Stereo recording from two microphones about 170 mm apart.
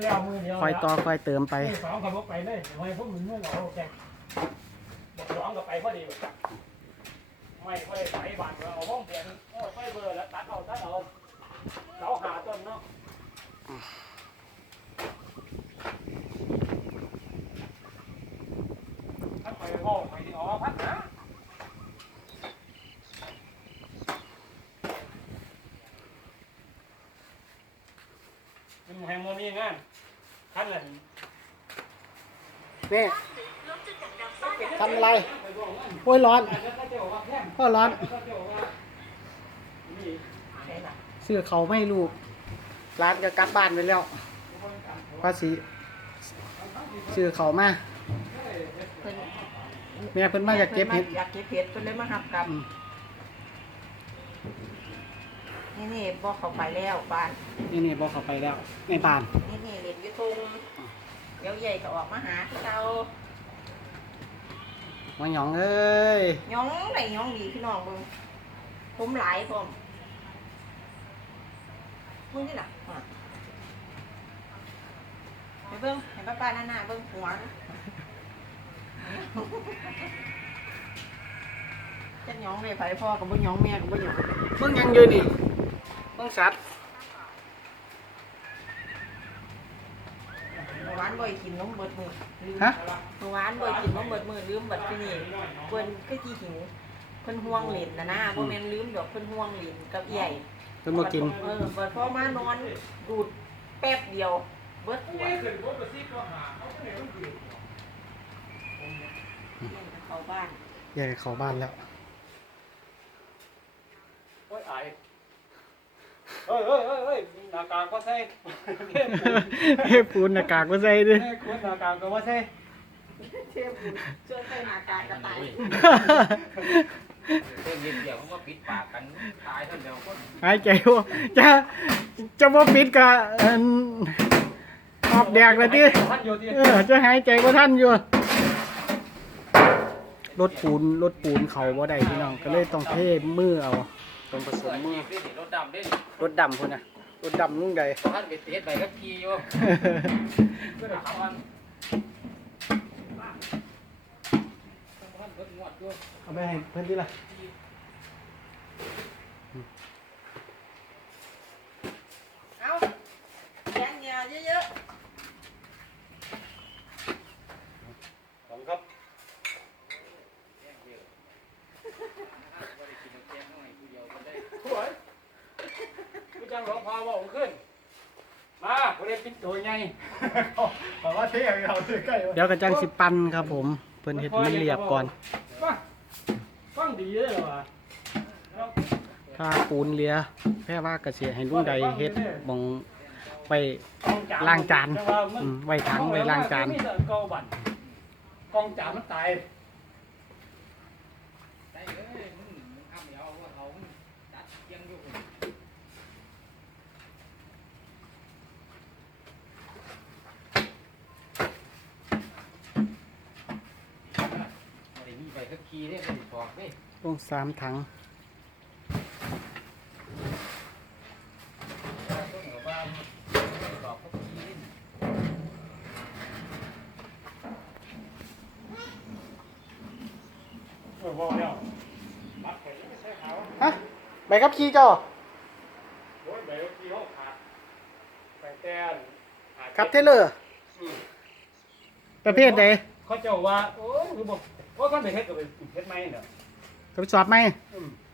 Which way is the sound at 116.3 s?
5° left (ahead or behind).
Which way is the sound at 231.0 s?
5° right (ahead or behind).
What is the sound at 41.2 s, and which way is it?
Speech, 35° left (ahead or behind).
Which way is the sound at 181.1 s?
5° left (ahead or behind).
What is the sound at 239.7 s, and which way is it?
Speech, 15° left (ahead or behind).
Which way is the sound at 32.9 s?
15° left (ahead or behind).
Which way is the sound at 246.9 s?
15° left (ahead or behind).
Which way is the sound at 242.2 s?
10° left (ahead or behind).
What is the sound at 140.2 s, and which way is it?
Speech, 15° left (ahead or behind).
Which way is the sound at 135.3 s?
15° left (ahead or behind).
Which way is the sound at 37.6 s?
30° left (ahead or behind).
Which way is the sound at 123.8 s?
Centre (ahead or behind).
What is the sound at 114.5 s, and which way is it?
Speech, 5° left (ahead or behind).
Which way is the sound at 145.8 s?
10° left (ahead or behind).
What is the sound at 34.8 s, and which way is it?
Speech, 25° left (ahead or behind).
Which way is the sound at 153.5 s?
Centre (ahead or behind).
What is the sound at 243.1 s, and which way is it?
Speech, centre (ahead or behind).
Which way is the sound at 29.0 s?
5° left (ahead or behind).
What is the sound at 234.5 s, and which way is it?
Speech, centre (ahead or behind).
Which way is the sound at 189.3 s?
5° left (ahead or behind).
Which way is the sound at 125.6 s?
10° left (ahead or behind).